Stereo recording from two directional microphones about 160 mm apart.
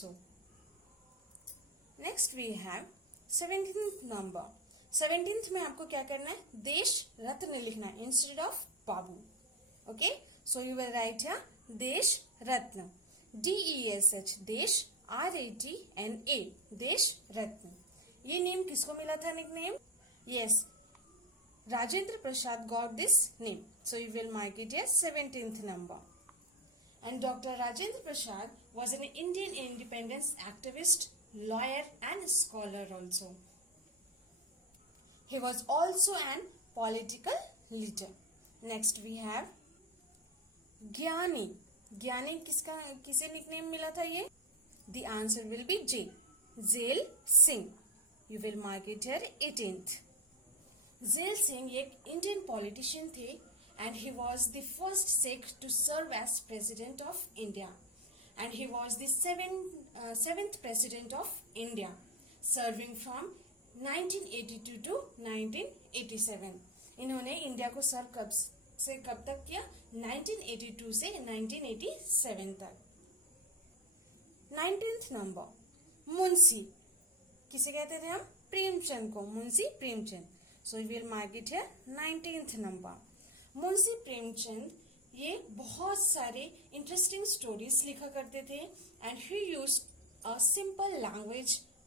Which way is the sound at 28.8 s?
40° right (ahead or behind).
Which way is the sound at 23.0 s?
25° right (ahead or behind).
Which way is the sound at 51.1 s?
25° right (ahead or behind).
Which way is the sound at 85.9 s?
35° right (ahead or behind).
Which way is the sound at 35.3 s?
25° right (ahead or behind).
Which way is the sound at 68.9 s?
35° right (ahead or behind).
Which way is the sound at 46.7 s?
20° right (ahead or behind).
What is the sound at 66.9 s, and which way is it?
A woman's voice, 15° right (ahead or behind).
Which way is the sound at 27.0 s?
25° right (ahead or behind).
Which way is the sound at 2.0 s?
15° right (ahead or behind).